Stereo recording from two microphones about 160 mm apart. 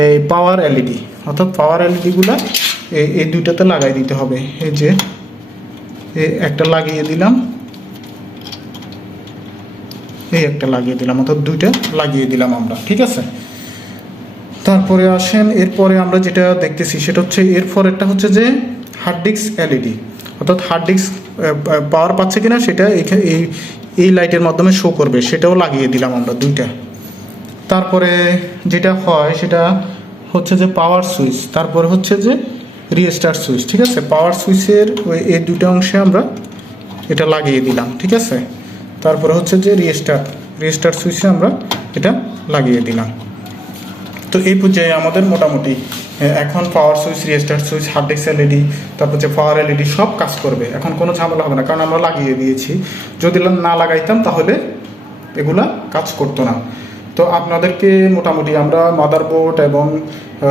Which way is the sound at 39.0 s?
20° right (ahead or behind).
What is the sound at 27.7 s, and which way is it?
A man's voice, 25° right (ahead or behind).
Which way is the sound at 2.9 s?
5° left (ahead or behind).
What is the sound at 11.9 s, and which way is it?
Speech, 20° right (ahead or behind).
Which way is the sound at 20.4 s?
5° right (ahead or behind).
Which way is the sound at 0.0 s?
30° right (ahead or behind).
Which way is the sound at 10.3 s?
5° left (ahead or behind).